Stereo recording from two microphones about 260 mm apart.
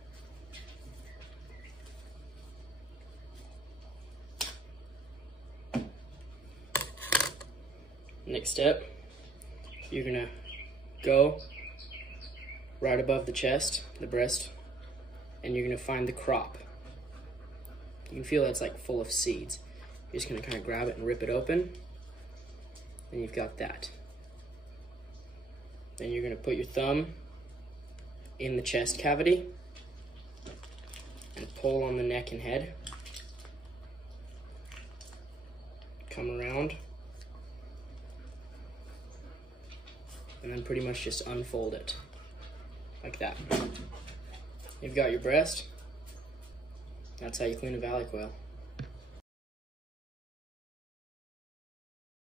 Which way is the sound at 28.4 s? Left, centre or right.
Centre.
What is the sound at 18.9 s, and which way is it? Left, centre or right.
Speech, centre.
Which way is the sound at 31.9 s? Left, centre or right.
Centre.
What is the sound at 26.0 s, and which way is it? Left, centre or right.
Speech, centre.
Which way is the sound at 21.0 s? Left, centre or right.
Left.